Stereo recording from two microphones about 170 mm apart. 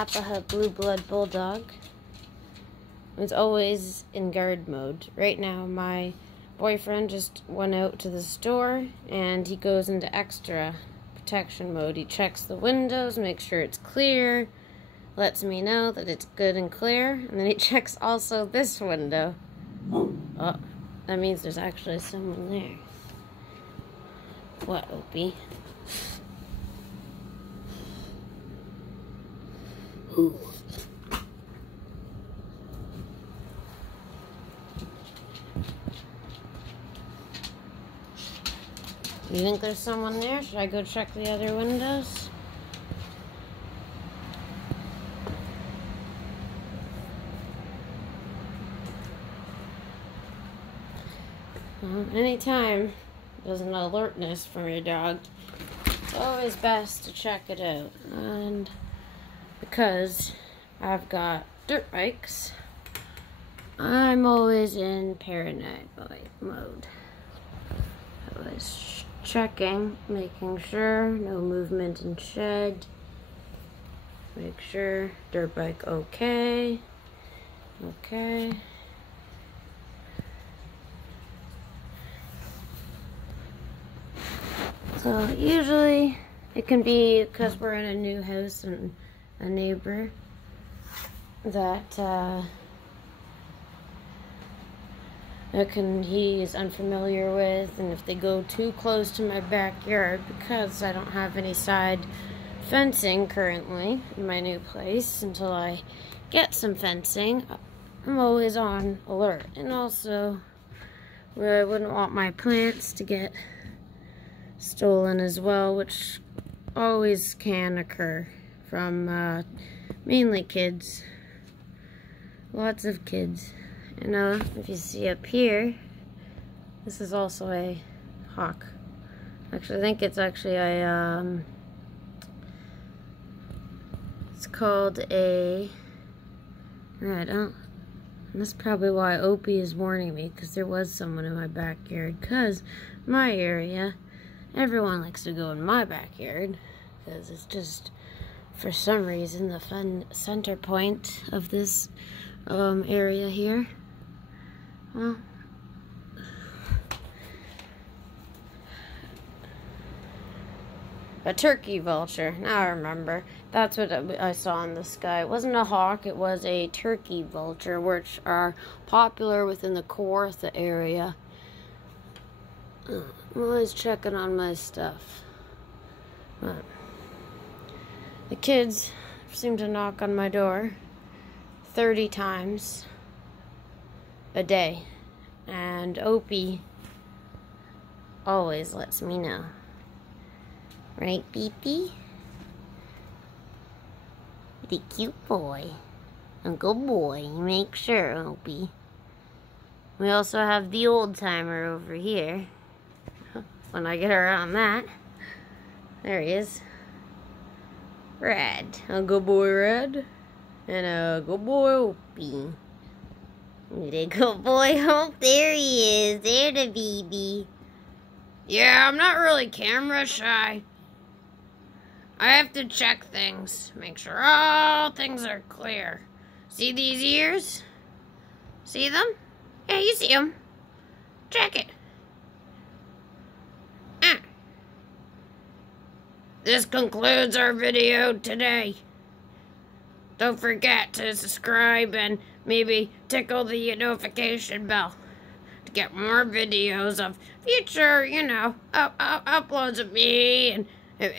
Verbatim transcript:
Apaha Blue Blood Bulldog is always in guard mode. Right now, my boyfriend just went out to the store and he goes into extra protection mode. He checks the windows, makes sure it's clear, lets me know that it's good and clear, and then he checks also this window. Oh, that means there's actually someone there. What, Opie? Ooh. You think there's someone there? Should I go check the other windows? Well, anytime there's an alertness from your dog, it's always best to check it out. And because I've got dirt bikes, I'm always in paranoid mode. Always checking, making sure no movement in shed. Make sure dirt bike okay. Okay. So usually it can be because we're in a new house and a neighbor that uh, it can he is unfamiliar with, and if they go too close to my backyard, because I don't have any side fencing currently in my new place until I get some fencing, I'm always on alert. And also, I wouldn't want my plants to get stolen as well, which always can occur from uh, mainly kids. Lots of kids. You know, if you see up here, this is also a hawk. Actually, I think it's actually a, um, it's called a, I don't, and that's probably why Opie is warning me, because there was someone in my backyard, because my area, everyone likes to go in my backyard, because it's just, for some reason, the fun center point of this um, area here. Well, a turkey vulture. Now I remember. That's what I saw in the sky. It wasn't a hawk, it was a turkey vulture, which are popular within the Kawartha area. I'm always checking on my stuff. But the kids seem to knock on my door thirty times a day, and Opie always lets me know. Right, Beepy? The cute boy. A good boy. Make sure, Opie. We also have the old timer over here. When I get around that. There he is. Red. A good boy, Red. And a good boy, Opie. A good boy, Hope. There he is. There the baby. Yeah, I'm not really camera shy. I have to check things. Make sure all things are clear. See these ears? See them? Yeah, you see them. Check it. Ah. This concludes our video today. Don't forget to subscribe and maybe tickle the notification bell to get more videos of future, you know, up, up, uploads of me and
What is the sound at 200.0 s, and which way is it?
Speech, 10° left (ahead or behind).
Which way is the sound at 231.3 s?
Centre (ahead or behind).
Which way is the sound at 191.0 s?
10° left (ahead or behind).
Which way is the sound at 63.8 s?
25° left (ahead or behind).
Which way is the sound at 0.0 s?
Centre (ahead or behind).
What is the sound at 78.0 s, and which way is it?
Speech, 20° left (ahead or behind).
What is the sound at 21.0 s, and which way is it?
A woman's voice, 20° left (ahead or behind).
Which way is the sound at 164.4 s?
15° left (ahead or behind).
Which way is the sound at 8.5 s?
25° left (ahead or behind).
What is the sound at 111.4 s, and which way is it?
Speech, 20° left (ahead or behind).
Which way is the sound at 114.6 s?
15° left (ahead or behind).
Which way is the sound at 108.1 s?
20° left (ahead or behind).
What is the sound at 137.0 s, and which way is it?
Speech, 15° left (ahead or behind).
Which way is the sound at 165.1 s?
5° left (ahead or behind).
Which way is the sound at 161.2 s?
Centre (ahead or behind).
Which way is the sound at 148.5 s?
20° left (ahead or behind).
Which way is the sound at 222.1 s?
5° left (ahead or behind).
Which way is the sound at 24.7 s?
30° left (ahead or behind).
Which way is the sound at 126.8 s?
Centre (ahead or behind).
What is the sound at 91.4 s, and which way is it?
A woman's voice, 20° left (ahead or behind).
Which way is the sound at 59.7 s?
15° left (ahead or behind).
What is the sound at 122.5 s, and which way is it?
Speech, 10° left (ahead or behind).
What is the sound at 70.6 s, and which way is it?
Speech, 10° left (ahead or behind).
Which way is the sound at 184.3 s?
Centre (ahead or behind).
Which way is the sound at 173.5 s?
20° left (ahead or behind).